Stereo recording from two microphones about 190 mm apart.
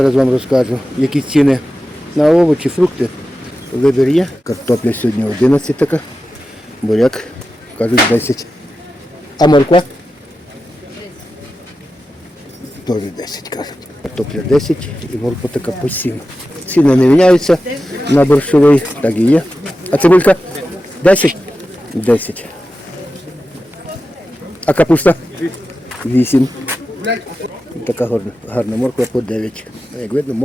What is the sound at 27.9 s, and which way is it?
Speech, 10° left (ahead or behind).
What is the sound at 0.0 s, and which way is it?
Speech, 5° right (ahead or behind).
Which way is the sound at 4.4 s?
15° left (ahead or behind).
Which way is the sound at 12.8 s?
20° left (ahead or behind).